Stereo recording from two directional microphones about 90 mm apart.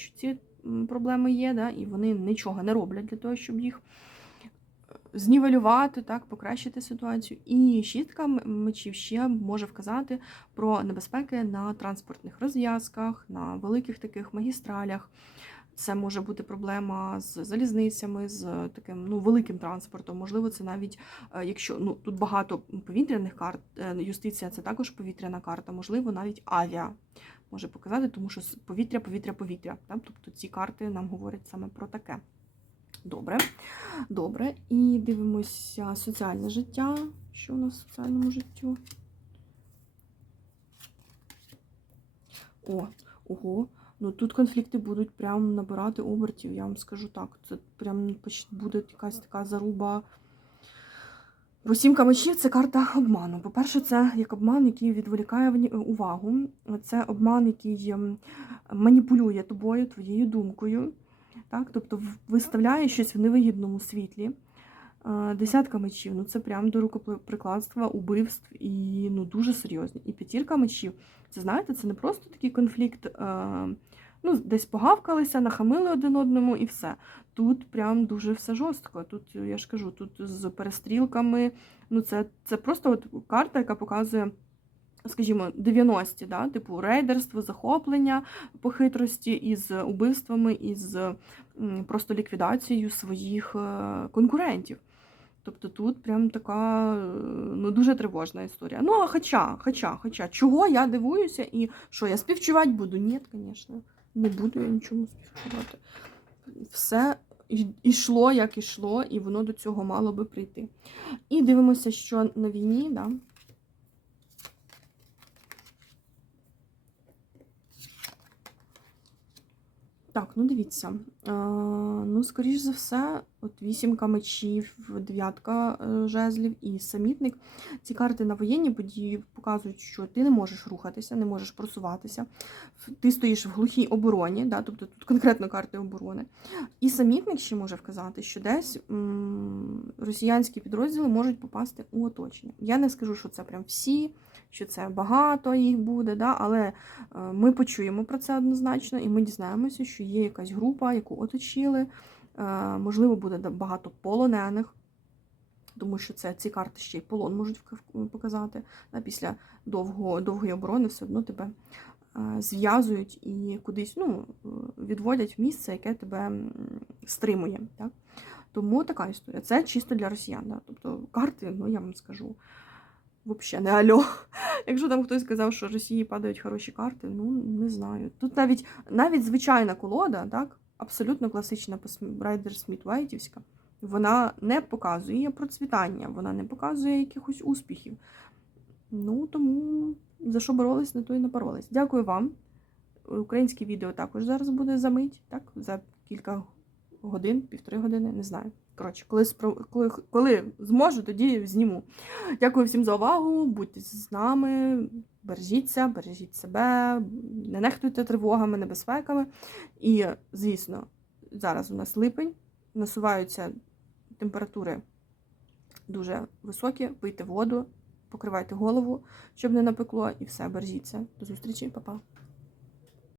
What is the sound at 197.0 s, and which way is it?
Speech, 45° right (ahead or behind).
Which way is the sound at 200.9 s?
35° right (ahead or behind).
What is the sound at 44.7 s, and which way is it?
Speech, 65° right (ahead or behind).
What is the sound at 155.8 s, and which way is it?
Speech, 35° right (ahead or behind).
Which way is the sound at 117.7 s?
60° right (ahead or behind).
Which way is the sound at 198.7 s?
20° right (ahead or behind).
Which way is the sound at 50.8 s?
50° right (ahead or behind).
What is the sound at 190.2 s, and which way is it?
Speech, 25° right (ahead or behind).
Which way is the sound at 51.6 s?
45° right (ahead or behind).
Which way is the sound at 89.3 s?
20° right (ahead or behind).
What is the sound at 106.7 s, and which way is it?
Speech, 45° right (ahead or behind).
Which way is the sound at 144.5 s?
25° right (ahead or behind).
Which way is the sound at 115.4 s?
35° right (ahead or behind).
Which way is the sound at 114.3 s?
40° right (ahead or behind).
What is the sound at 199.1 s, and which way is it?
Speech, 40° right (ahead or behind).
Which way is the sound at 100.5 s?
35° right (ahead or behind).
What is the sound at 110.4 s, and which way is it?
A woman's voice, 90° right.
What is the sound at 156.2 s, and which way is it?
Speech, 35° right (ahead or behind).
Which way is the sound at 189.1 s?
30° right (ahead or behind).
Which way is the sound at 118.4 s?
35° right (ahead or behind).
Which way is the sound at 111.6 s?
55° right (ahead or behind).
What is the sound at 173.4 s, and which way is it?
Speech, 40° right (ahead or behind).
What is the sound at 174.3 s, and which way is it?
Speech, 20° right (ahead or behind).